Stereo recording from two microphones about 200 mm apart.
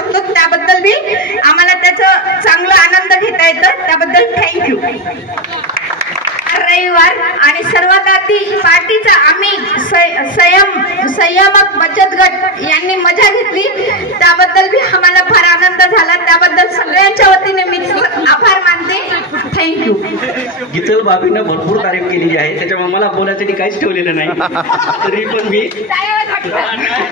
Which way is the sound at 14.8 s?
50° left (ahead or behind).